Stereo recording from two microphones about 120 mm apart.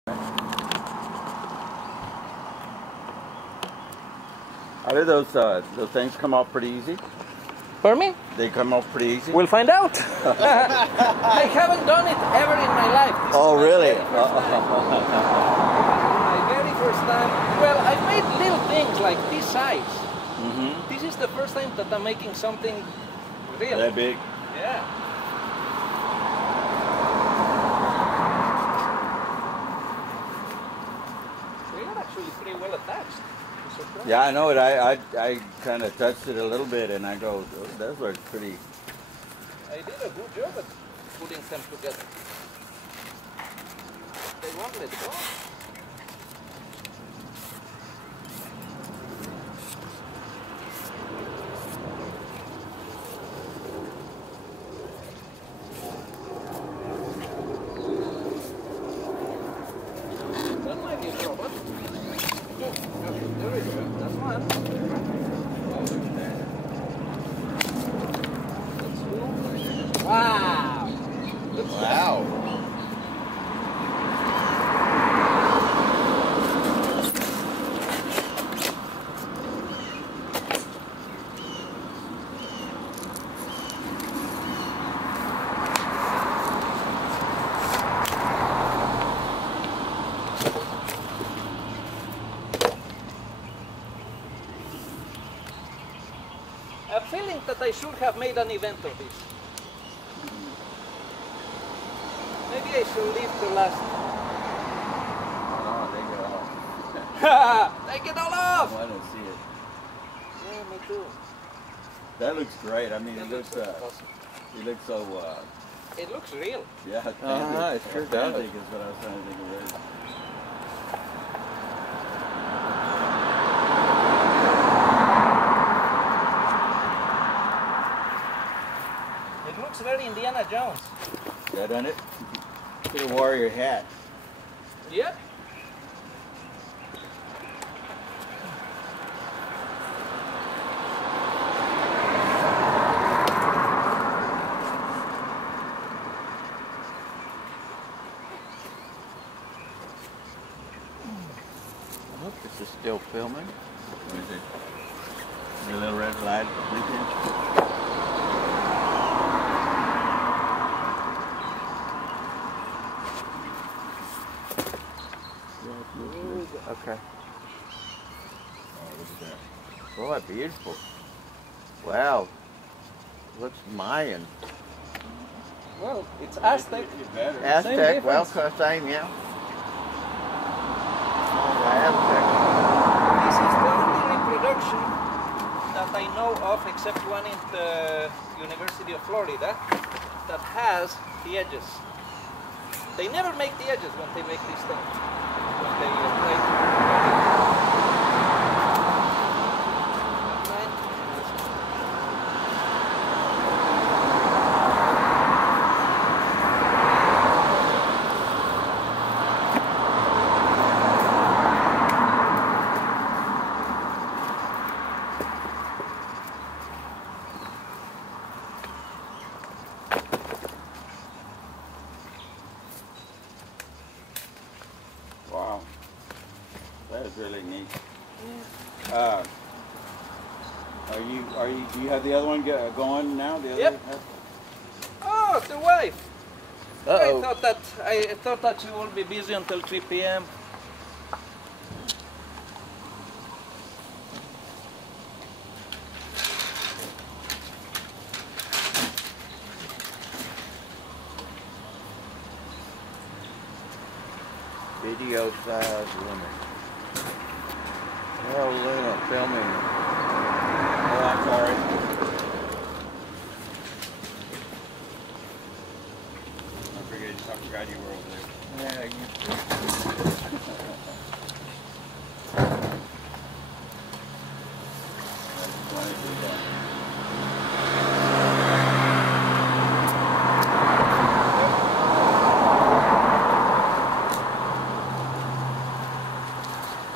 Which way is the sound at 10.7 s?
30° right (ahead or behind).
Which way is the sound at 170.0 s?
10° right (ahead or behind).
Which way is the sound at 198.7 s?
40° right (ahead or behind).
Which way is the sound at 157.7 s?
40° right (ahead or behind).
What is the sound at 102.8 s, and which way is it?
Speech, 35° right (ahead or behind).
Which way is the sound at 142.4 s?
25° right (ahead or behind).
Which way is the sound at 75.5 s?
30° right (ahead or behind).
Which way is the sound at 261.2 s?
25° right (ahead or behind).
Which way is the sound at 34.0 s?
25° right (ahead or behind).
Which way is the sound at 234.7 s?
Centre (ahead or behind).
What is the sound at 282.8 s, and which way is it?
Vehicle, 10° left (ahead or behind).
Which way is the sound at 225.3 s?
35° left (ahead or behind).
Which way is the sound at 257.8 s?
40° left (ahead or behind).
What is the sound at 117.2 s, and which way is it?
Speech, 25° right (ahead or behind).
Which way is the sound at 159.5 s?
Centre (ahead or behind).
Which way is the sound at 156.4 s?
45° right (ahead or behind).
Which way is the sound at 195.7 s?
40° left (ahead or behind).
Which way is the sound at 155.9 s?
25° right (ahead or behind).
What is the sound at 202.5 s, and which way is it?
Vehicle, 45° right (ahead or behind).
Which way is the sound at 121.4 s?
40° right (ahead or behind).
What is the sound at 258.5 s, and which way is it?
Speech, 25° left (ahead or behind).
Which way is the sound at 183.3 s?
20° left (ahead or behind).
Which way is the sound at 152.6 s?
25° right (ahead or behind).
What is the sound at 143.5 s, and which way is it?
Vehicle, 20° left (ahead or behind).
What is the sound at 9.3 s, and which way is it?
Speech, 20° left (ahead or behind).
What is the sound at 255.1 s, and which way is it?
Speech, 25° right (ahead or behind).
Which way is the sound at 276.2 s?
45° right (ahead or behind).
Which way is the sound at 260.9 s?
5° right (ahead or behind).